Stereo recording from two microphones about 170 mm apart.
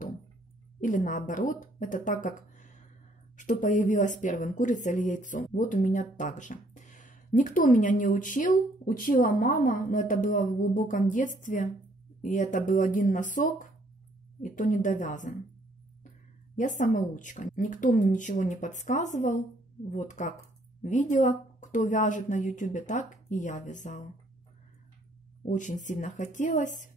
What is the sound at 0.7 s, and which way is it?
Speech, 50° left (ahead or behind).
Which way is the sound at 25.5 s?
45° left (ahead or behind).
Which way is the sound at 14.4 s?
50° left (ahead or behind).